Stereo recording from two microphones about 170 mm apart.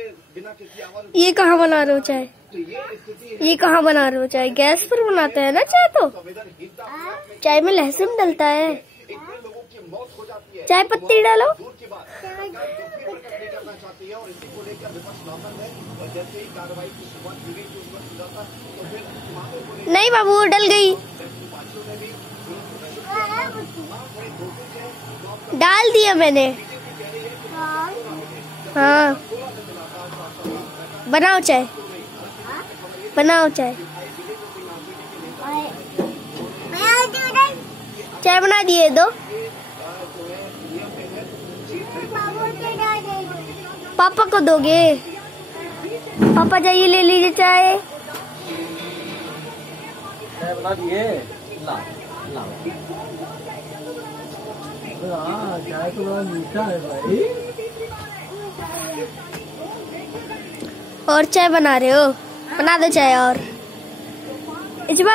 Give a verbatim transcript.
ये कहाँ बना रहे हो चाय? ये कहाँ बना रहे हो चाय? गैस पर बनाते हैं ना चाय? तो चाय में लहसुन डलता है, चाय पत्ती डालो। नहीं बाबू, डल गई। डाल दिया मैंने। हाँ, बनाओ चाय, बनाओ चाय। चाय बना दिए दो। पापा को दोगे? पापा जाइए ले लीजिए चाय। चाय बना दिए। ला, ला। चाय तो बड़ा मीठा है भाई। और चाय बना रहे हो? बना दो चाय और। इस बार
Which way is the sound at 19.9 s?
Centre (ahead or behind).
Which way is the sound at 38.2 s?
5° left (ahead or behind).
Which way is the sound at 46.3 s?
10° left (ahead or behind).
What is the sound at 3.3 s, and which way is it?
A woman's voice, 10° left (ahead or behind).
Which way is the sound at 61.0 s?
Centre (ahead or behind).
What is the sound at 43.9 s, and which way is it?
A woman's voice, 5° left (ahead or behind).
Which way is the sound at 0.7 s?
5° left (ahead or behind).